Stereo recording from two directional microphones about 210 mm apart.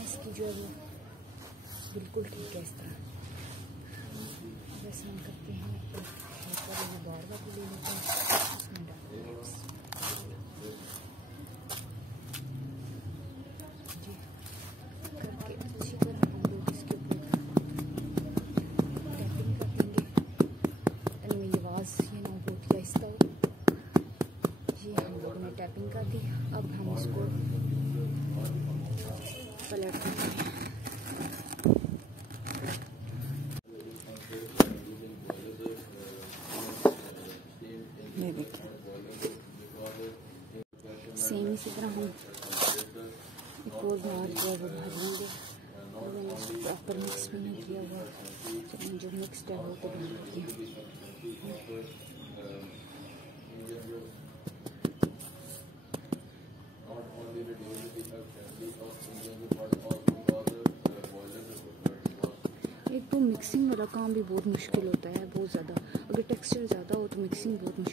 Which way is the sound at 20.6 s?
10° right (ahead or behind).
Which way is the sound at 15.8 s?
15° right (ahead or behind).